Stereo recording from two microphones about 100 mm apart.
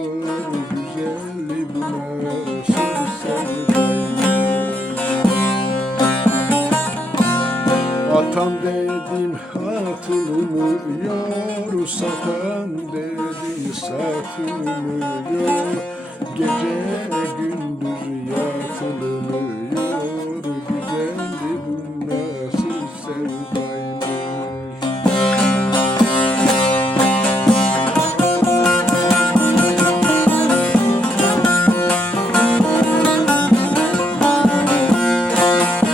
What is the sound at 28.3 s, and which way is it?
Music, 25° left (ahead or behind).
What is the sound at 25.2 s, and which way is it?
Music, 10° left (ahead or behind).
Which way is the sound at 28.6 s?
10° left (ahead or behind).